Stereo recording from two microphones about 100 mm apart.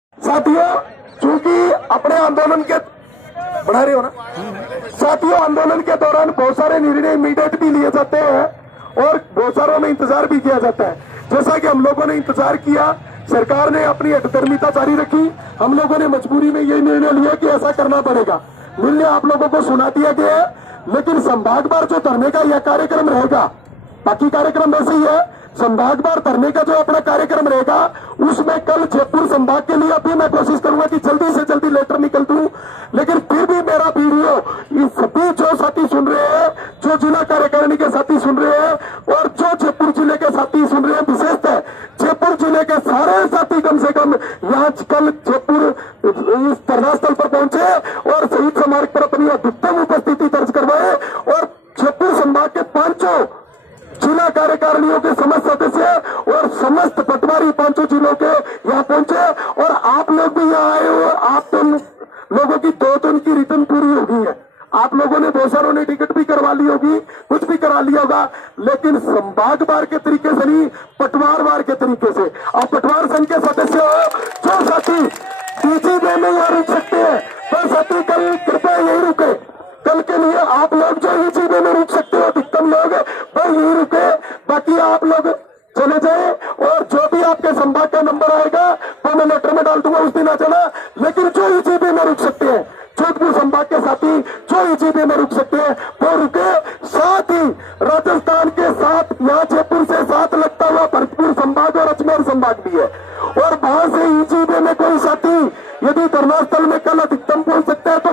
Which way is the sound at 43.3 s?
40° left (ahead or behind).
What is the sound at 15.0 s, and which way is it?
A man's voice, 65° left (ahead or behind).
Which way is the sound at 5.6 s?
40° left (ahead or behind).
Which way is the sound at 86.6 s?
45° left (ahead or behind).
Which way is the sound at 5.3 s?
30° left (ahead or behind).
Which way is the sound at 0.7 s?
50° left (ahead or behind).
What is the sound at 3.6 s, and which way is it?
A man's voice, 45° left (ahead or behind).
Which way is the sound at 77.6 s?
50° left (ahead or behind).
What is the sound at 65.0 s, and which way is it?
Speech, 40° left (ahead or behind).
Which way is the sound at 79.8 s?
40° left (ahead or behind).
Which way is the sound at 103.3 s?
40° left (ahead or behind).